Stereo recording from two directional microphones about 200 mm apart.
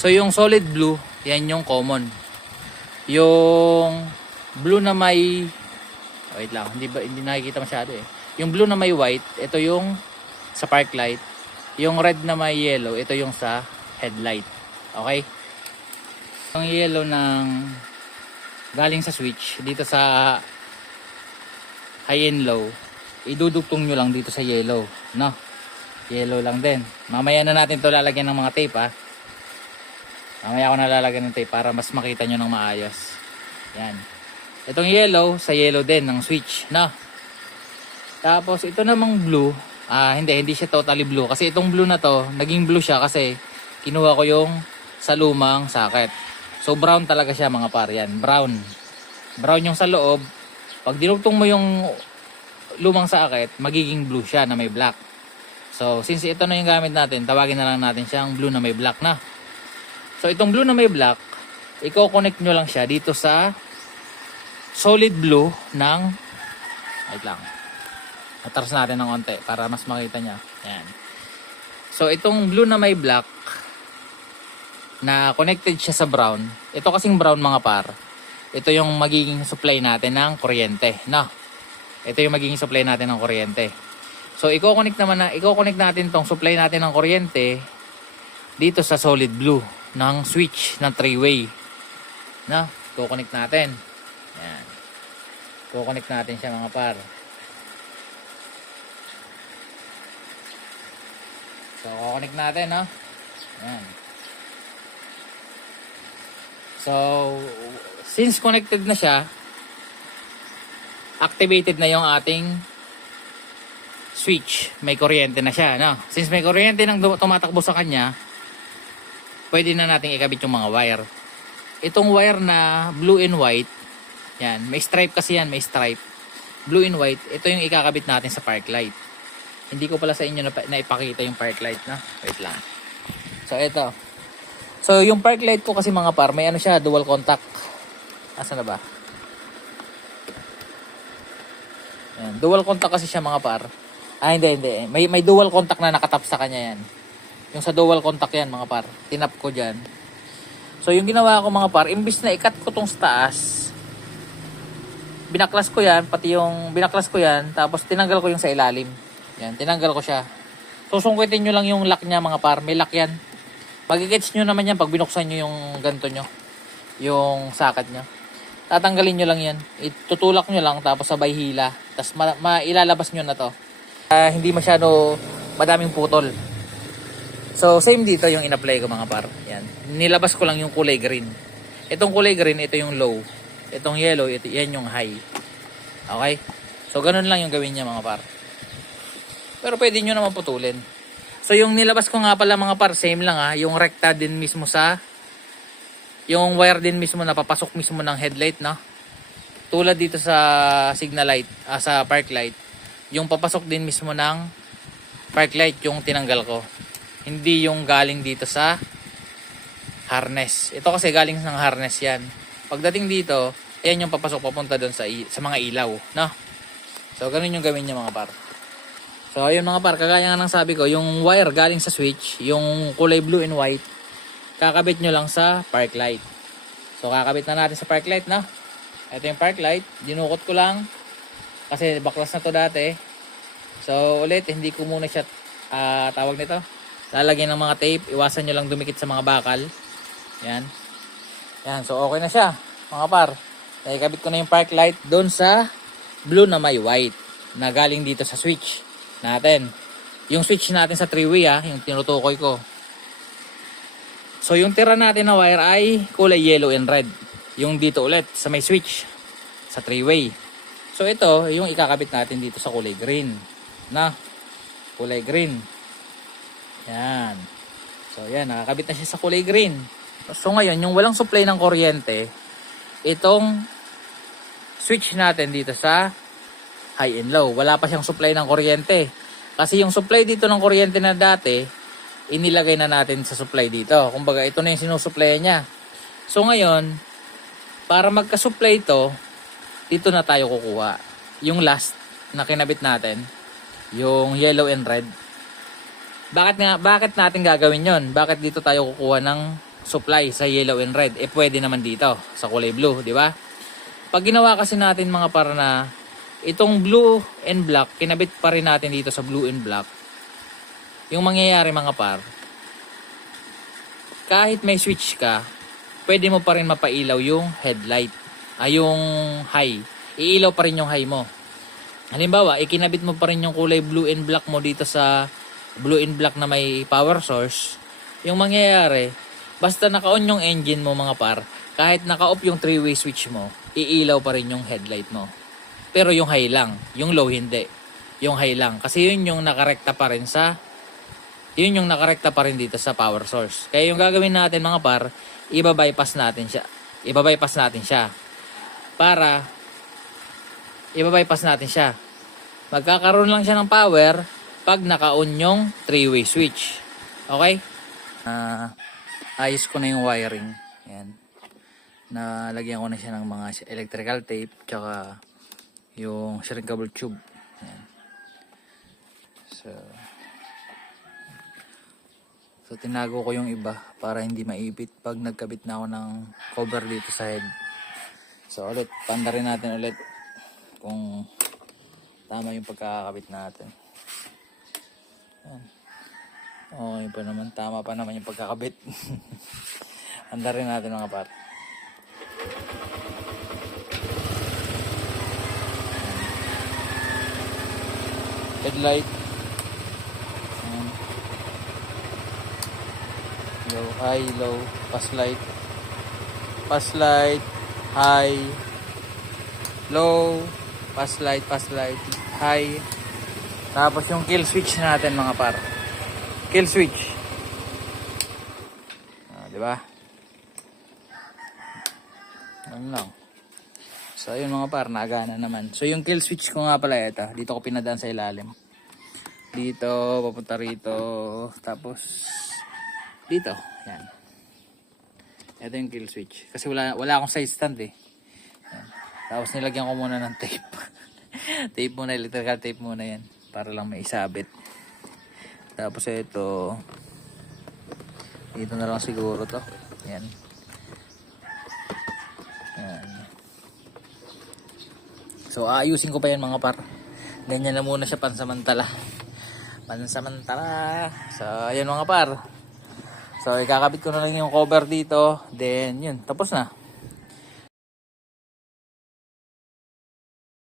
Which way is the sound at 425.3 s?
30° left (ahead or behind).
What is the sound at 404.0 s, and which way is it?
Speech, 25° left (ahead or behind).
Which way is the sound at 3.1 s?
5° right (ahead or behind).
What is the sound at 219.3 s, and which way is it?
Speech, 10° left (ahead or behind).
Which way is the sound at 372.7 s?
Centre (ahead or behind).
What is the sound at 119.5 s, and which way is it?
Speech, 40° left (ahead or behind).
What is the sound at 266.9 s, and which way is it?
Speech, 35° left (ahead or behind).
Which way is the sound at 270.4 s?
15° left (ahead or behind).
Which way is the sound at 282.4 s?
20° left (ahead or behind).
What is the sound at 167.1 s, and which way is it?
Speech, 5° right (ahead or behind).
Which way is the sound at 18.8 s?
35° left (ahead or behind).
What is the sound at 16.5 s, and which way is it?
Speech, 35° left (ahead or behind).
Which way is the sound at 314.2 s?
30° left (ahead or behind).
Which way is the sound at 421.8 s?
15° left (ahead or behind).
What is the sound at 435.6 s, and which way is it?
Speech, 10° right (ahead or behind).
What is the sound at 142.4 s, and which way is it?
Speech, 10° left (ahead or behind).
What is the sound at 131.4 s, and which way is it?
Speech, 10° left (ahead or behind).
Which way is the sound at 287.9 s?
30° left (ahead or behind).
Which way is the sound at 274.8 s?
10° left (ahead or behind).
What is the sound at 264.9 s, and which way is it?
Speech, 30° left (ahead or behind).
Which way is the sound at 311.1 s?
30° left (ahead or behind).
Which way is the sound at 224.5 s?
30° left (ahead or behind).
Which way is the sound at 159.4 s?
Centre (ahead or behind).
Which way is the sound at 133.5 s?
20° left (ahead or behind).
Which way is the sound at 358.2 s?
15° left (ahead or behind).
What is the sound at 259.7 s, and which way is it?
Speech, 30° left (ahead or behind).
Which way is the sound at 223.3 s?
10° left (ahead or behind).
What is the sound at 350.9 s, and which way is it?
Speech, 35° left (ahead or behind).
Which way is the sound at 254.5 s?
40° left (ahead or behind).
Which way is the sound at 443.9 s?
Centre (ahead or behind).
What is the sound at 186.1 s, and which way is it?
Speech, 5° left (ahead or behind).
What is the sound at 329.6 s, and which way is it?
Speech, 30° left (ahead or behind).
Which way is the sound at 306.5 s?
35° left (ahead or behind).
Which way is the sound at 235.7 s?
35° left (ahead or behind).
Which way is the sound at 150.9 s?
10° right (ahead or behind).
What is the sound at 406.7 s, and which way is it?
Speech, 20° left (ahead or behind).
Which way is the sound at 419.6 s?
Centre (ahead or behind).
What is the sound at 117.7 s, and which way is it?
Speech, 40° left (ahead or behind).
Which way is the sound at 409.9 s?
Centre (ahead or behind).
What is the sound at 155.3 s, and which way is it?
Speech, 5° right (ahead or behind).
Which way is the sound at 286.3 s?
30° left (ahead or behind).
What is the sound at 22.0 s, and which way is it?
Speech, 35° left (ahead or behind).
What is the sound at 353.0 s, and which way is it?
Speech, 30° left (ahead or behind).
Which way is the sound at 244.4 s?
15° left (ahead or behind).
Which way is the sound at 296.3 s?
25° left (ahead or behind).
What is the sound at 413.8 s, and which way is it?
Speech, 10° left (ahead or behind).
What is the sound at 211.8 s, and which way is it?
Speech, centre (ahead or behind).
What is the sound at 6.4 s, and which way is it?
Speech, centre (ahead or behind).